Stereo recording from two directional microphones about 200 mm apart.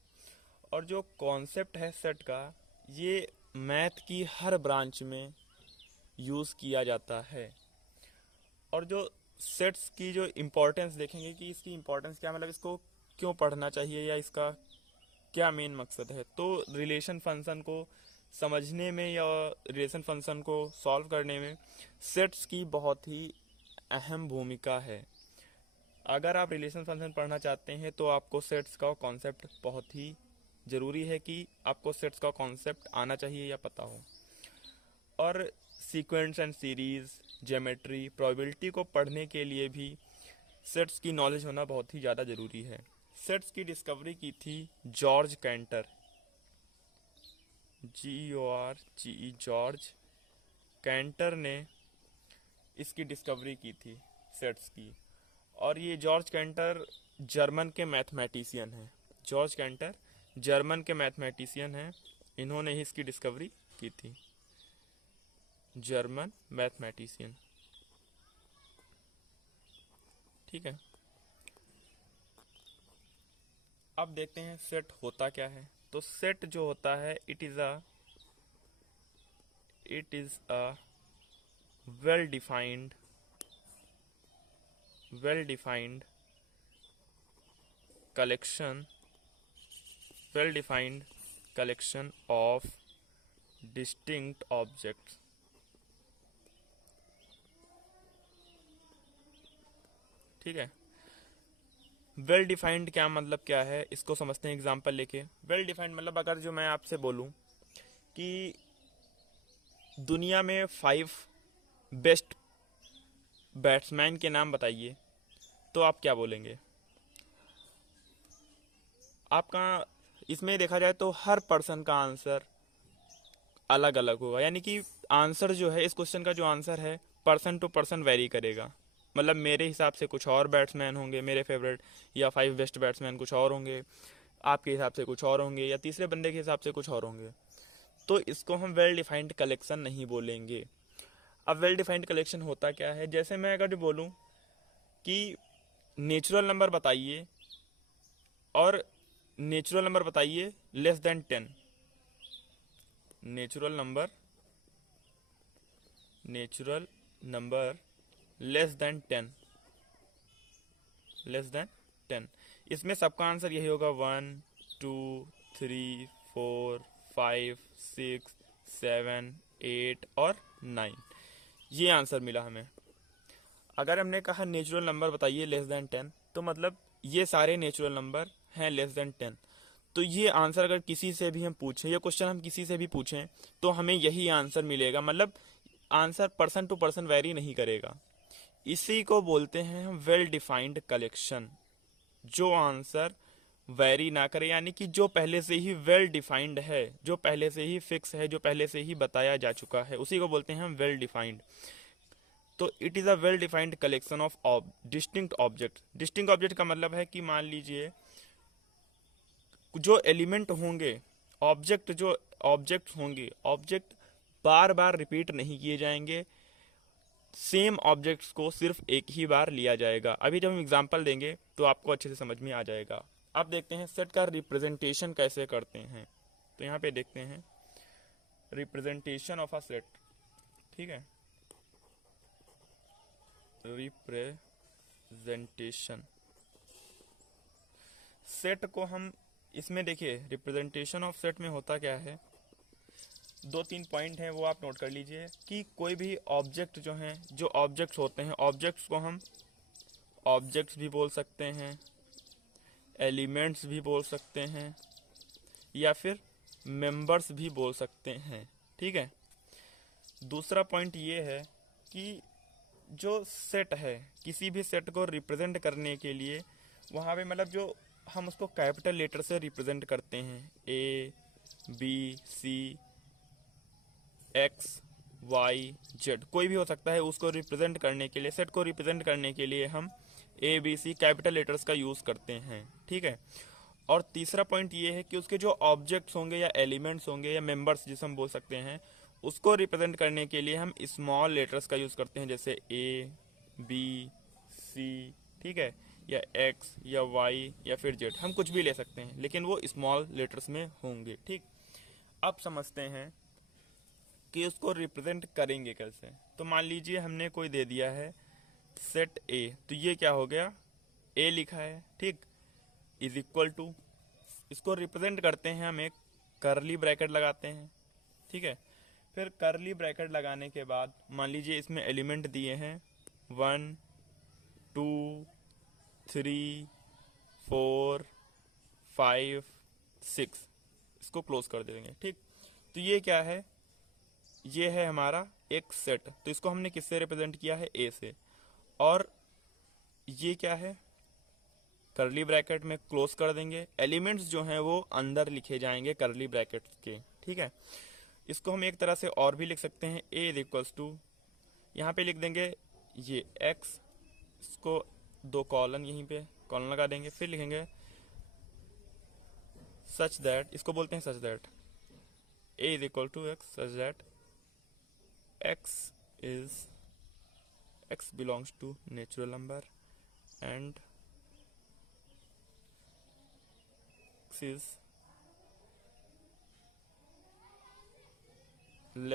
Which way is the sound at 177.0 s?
30° right (ahead or behind).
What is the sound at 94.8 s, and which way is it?
Speech, 45° right (ahead or behind).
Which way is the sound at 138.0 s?
40° right (ahead or behind).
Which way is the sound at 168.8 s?
40° right (ahead or behind).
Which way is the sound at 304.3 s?
40° right (ahead or behind).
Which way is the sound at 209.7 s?
40° right (ahead or behind).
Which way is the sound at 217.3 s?
40° right (ahead or behind).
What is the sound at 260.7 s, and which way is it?
Speech, 40° right (ahead or behind).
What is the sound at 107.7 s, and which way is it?
Bird, 35° right (ahead or behind).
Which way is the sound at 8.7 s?
45° right (ahead or behind).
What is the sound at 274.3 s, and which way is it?
Speech, 35° right (ahead or behind).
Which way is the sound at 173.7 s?
15° right (ahead or behind).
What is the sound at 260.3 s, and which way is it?
Speech, 40° right (ahead or behind).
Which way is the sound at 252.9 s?
35° right (ahead or behind).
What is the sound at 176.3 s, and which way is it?
Speech, 10° right (ahead or behind).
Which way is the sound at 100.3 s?
45° right (ahead or behind).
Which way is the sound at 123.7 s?
25° right (ahead or behind).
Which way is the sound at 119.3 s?
35° right (ahead or behind).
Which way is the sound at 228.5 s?
45° right (ahead or behind).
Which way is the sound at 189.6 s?
30° right (ahead or behind).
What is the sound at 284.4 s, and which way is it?
Speech, 35° right (ahead or behind).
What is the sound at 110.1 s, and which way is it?
Speech, 30° right (ahead or behind).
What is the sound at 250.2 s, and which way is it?
Speech, 40° right (ahead or behind).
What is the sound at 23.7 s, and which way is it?
Speech, 20° right (ahead or behind).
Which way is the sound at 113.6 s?
35° right (ahead or behind).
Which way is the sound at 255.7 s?
35° right (ahead or behind).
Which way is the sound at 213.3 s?
40° right (ahead or behind).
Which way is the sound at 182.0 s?
30° right (ahead or behind).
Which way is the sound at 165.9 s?
40° right (ahead or behind).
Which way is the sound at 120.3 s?
25° right (ahead or behind).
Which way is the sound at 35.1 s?
40° right (ahead or behind).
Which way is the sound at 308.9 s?
40° right (ahead or behind).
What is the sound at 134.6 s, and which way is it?
Speech, 15° right (ahead or behind).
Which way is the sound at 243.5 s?
40° right (ahead or behind).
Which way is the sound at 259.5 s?
35° right (ahead or behind).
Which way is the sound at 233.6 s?
40° right (ahead or behind).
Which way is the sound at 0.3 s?
40° right (ahead or behind).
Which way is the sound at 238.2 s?
40° right (ahead or behind).